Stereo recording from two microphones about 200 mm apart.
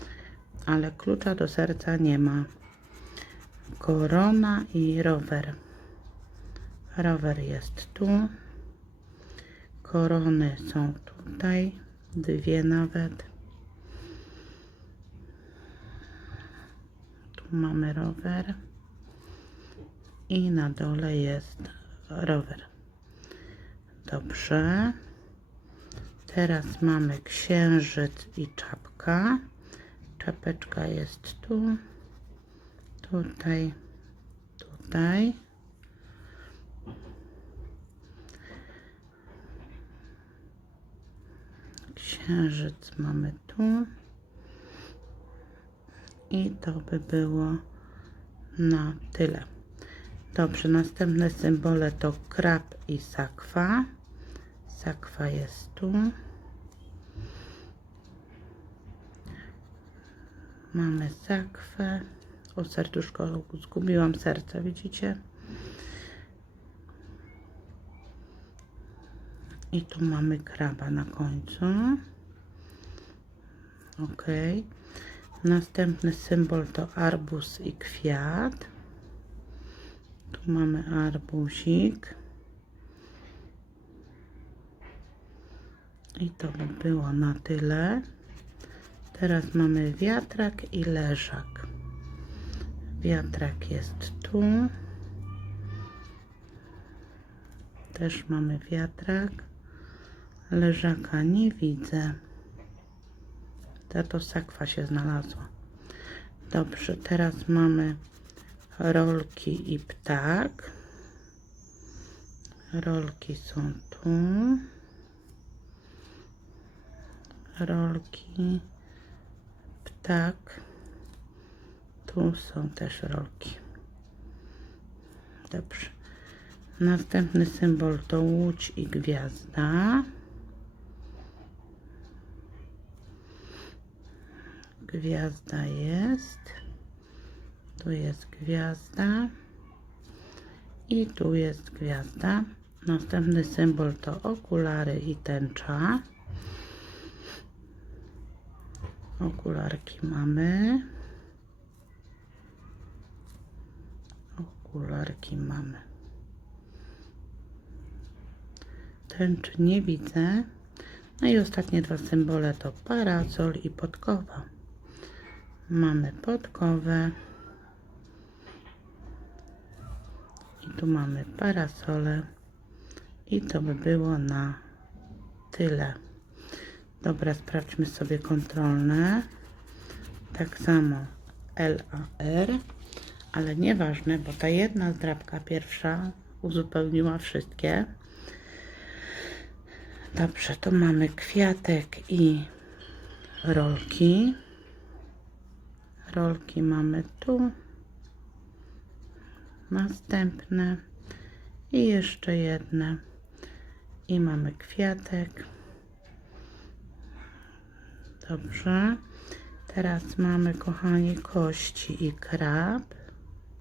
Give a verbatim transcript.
ale klucza do serca nie ma. Korona i rower. Rower jest tu. Korony są tutaj. Dwie nawet. Tu mamy rower. I na dole jest rower. Dobrze. Teraz mamy księżyc i czapka. Czapeczka jest tu. Tutaj. Tutaj. Księżyc mamy tu. I to by było na tyle. Dobrze, następne symbole to krab i sakwa. Sakwa jest tu. Mamy sakwę. O, serduszko, zgubiłam serce, widzicie? I tu mamy kraba na końcu. Ok. Następny symbol to arbuz i kwiat. Tu mamy arbuzik. I to by było na tyle. Teraz mamy wiatrak i leżak. Wiatrak jest tu. Też mamy wiatrak. Leżaka nie widzę. Ta to sakwa się znalazła. Dobrze, teraz mamy rolki i ptak. Rolki są tu. Rolki, ptak. Tu są też rolki. Dobrze. Następny symbol to łódź i gwiazda. Gwiazda jest. Tu jest gwiazda. I tu jest gwiazda. Następny symbol to okulary i tęcza. Okularki mamy. Okularki mamy. Tęczy nie widzę. No i ostatnie dwa symbole to parasol i podkowa. Mamy podkowę. I tu mamy parasole. I to by było na tyle. Dobra, sprawdźmy sobie kontrolne. Tak samo L A R. Ale nieważne, bo ta jedna zdrabka pierwsza uzupełniła wszystkie. Dobrze, to mamy kwiatek i rolki. Rolki mamy tu. Następne. I jeszcze jedne. I mamy kwiatek. Dobrze. Teraz mamy, kochani, kości i krab.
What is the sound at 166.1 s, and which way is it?
Speech, 10° right (ahead or behind).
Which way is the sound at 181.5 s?
10° right (ahead or behind).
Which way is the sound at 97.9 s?
10° right (ahead or behind).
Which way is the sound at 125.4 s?
10° right (ahead or behind).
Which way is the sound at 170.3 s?
10° right (ahead or behind).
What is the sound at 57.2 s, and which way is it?
Snort, 10° right (ahead or behind).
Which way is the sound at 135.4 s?
10° right (ahead or behind).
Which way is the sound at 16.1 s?
15° right (ahead or behind).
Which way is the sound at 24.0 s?
10° right (ahead or behind).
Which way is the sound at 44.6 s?
10° right (ahead or behind).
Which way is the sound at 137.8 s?
10° right (ahead or behind).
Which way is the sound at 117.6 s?
10° right (ahead or behind).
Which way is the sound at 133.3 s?
10° right (ahead or behind).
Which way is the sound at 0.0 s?
10° right (ahead or behind).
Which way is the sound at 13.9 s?
10° right (ahead or behind).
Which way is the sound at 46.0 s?
10° right (ahead or behind).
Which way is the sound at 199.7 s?
10° right (ahead or behind).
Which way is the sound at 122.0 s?
10° right (ahead or behind).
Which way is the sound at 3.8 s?
10° right (ahead or behind).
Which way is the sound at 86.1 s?
10° right (ahead or behind).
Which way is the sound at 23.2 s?
10° right (ahead or behind).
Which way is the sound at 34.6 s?
10° right (ahead or behind).